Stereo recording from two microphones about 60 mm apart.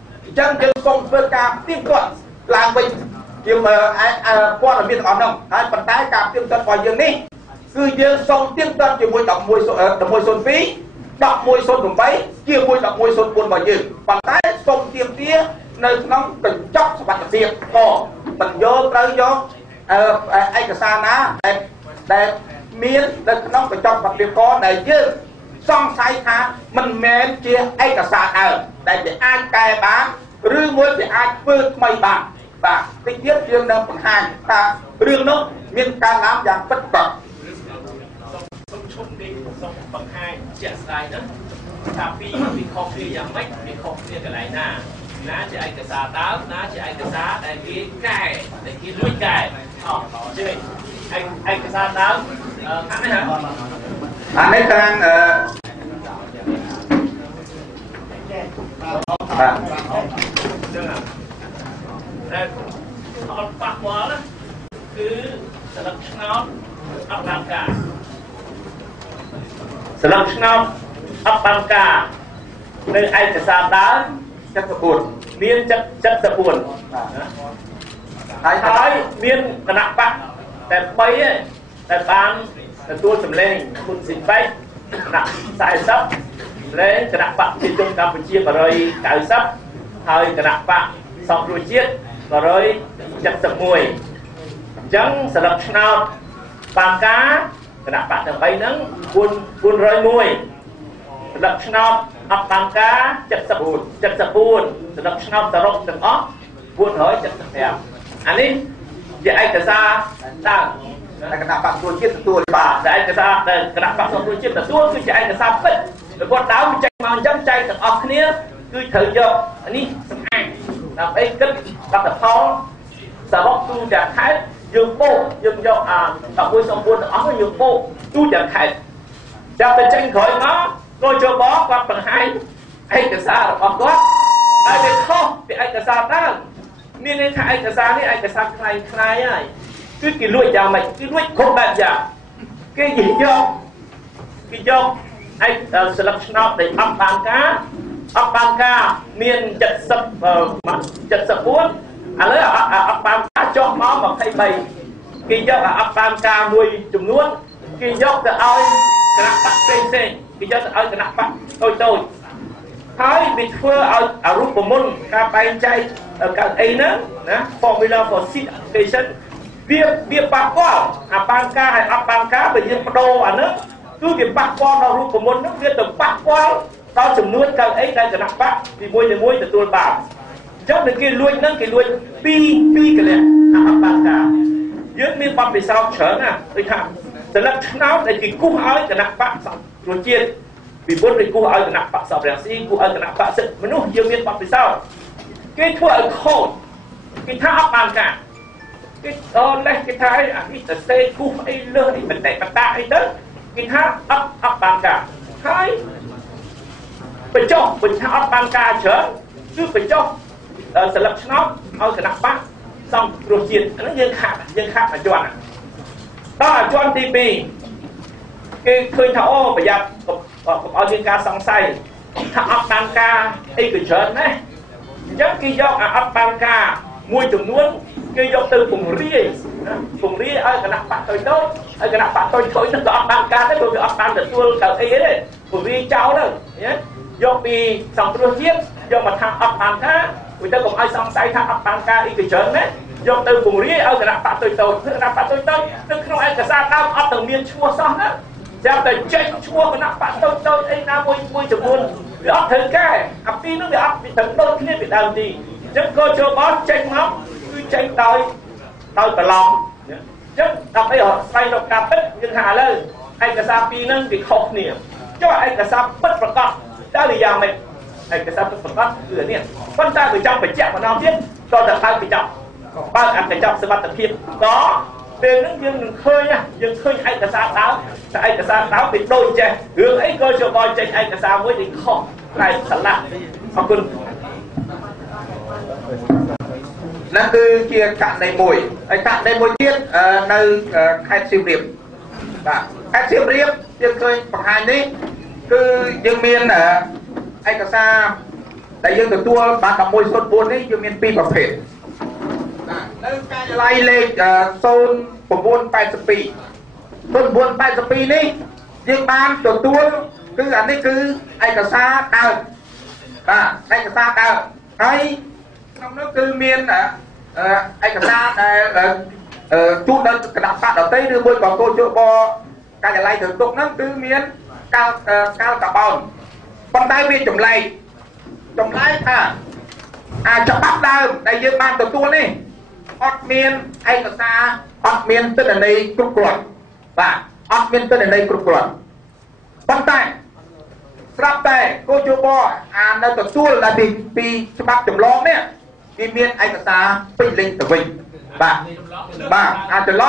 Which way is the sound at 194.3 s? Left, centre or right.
Centre.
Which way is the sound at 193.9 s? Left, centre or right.
Centre.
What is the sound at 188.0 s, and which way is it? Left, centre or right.
Speech, left.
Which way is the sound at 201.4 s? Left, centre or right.
Centre.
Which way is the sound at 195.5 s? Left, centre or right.
Left.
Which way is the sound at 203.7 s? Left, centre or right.
Centre.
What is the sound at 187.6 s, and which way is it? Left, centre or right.
A woman's voice, centre.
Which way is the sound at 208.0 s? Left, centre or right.
Centre.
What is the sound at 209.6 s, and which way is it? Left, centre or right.
A woman's voice, centre.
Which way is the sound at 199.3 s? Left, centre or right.
Centre.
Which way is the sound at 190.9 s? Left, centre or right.
Centre.